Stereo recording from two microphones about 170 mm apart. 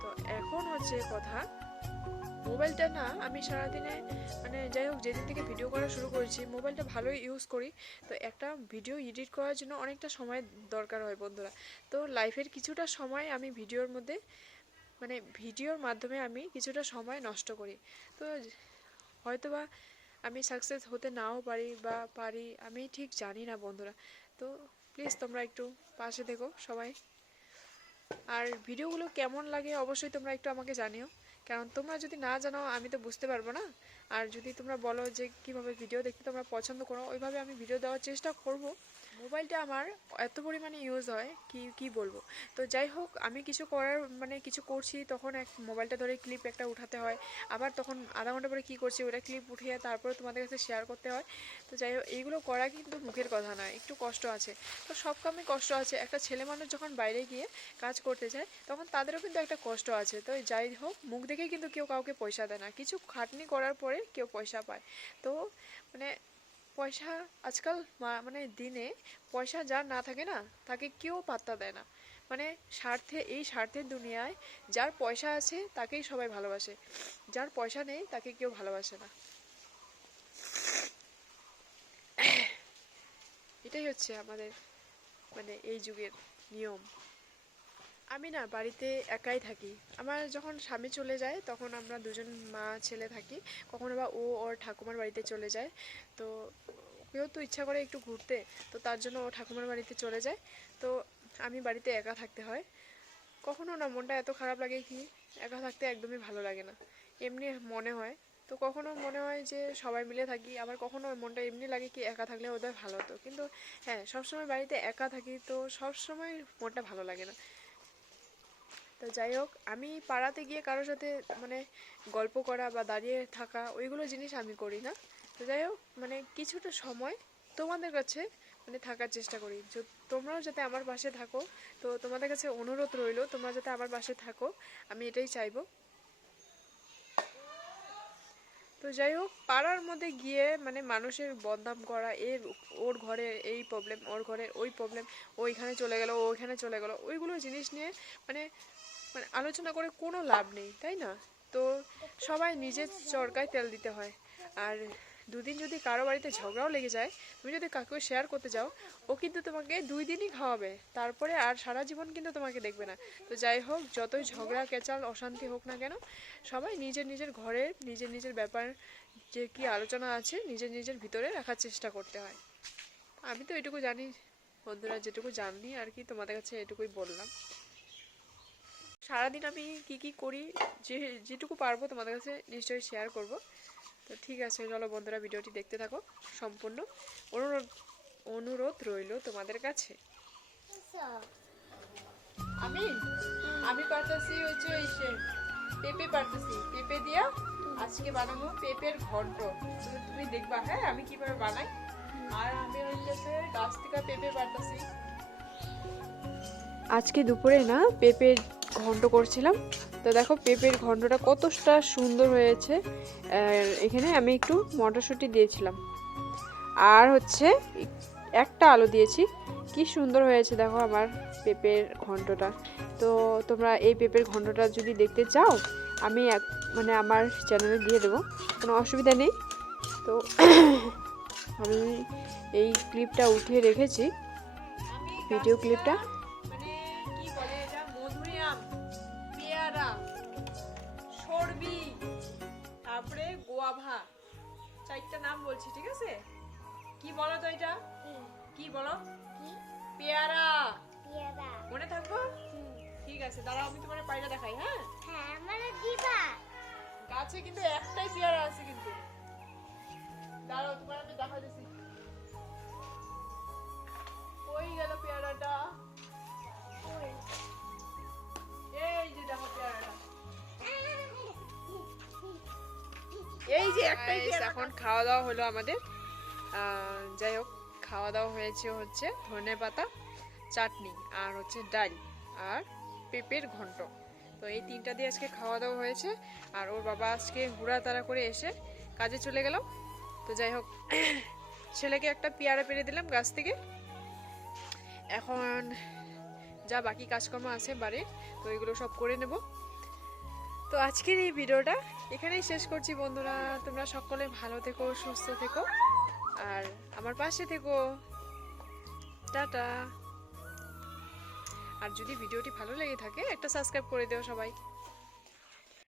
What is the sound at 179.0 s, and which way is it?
Speech, 5° left (ahead or behind).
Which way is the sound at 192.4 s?
5° right (ahead or behind).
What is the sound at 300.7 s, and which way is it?
Speech, 10° left (ahead or behind).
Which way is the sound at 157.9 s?
5° left (ahead or behind).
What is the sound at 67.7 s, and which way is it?
A woman's voice, 5° left (ahead or behind).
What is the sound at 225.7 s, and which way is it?
Speech, centre (ahead or behind).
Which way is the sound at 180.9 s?
10° left (ahead or behind).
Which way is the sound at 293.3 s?
5° left (ahead or behind).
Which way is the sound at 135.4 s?
5° left (ahead or behind).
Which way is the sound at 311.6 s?
5° left (ahead or behind).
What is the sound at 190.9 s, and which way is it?
Speech, 30° right (ahead or behind).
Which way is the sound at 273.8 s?
Centre (ahead or behind).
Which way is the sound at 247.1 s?
5° right (ahead or behind).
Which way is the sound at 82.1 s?
5° left (ahead or behind).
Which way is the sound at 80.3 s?
15° left (ahead or behind).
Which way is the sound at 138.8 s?
10° left (ahead or behind).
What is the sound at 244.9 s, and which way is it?
Speech, centre (ahead or behind).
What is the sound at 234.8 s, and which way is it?
Music, 5° right (ahead or behind).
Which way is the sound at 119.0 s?
10° left (ahead or behind).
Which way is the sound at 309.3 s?
Centre (ahead or behind).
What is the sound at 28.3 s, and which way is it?
Speech, centre (ahead or behind).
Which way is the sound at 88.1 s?
5° left (ahead or behind).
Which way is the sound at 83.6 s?
5° left (ahead or behind).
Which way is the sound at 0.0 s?
5° left (ahead or behind).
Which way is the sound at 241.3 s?
Centre (ahead or behind).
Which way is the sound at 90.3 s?
5° left (ahead or behind).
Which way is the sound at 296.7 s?
5° left (ahead or behind).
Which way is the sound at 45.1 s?
5° left (ahead or behind).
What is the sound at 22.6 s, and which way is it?
Speech, centre (ahead or behind).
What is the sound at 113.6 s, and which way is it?
Speech, 10° left (ahead or behind).